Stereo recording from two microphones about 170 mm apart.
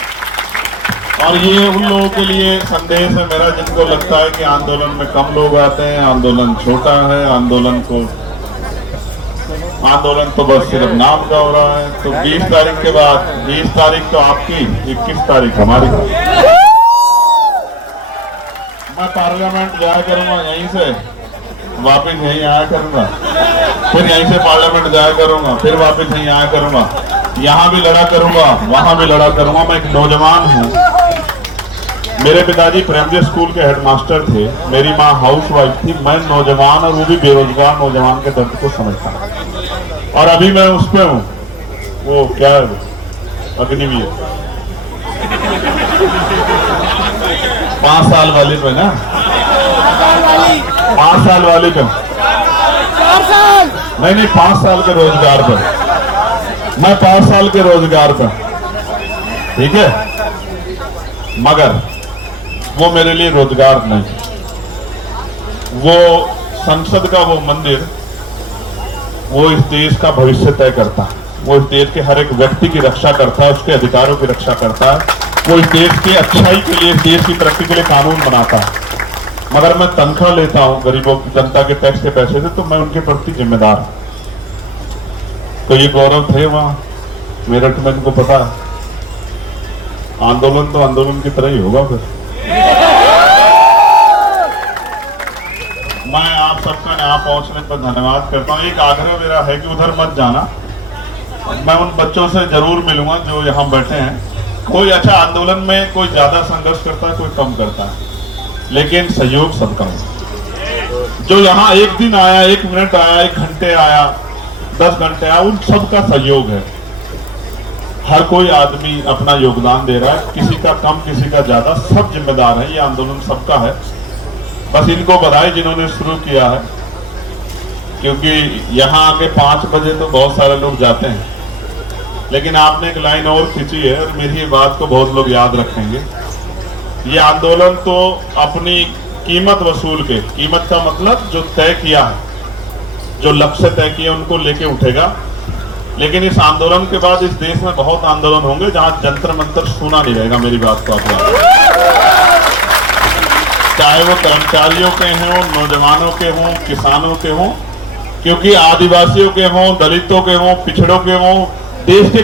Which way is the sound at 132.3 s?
40° left (ahead or behind).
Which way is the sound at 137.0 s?
40° left (ahead or behind).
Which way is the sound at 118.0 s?
40° left (ahead or behind).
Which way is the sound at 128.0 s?
45° left (ahead or behind).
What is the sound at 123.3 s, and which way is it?
A man's voice, 40° left (ahead or behind).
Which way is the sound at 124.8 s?
40° left (ahead or behind).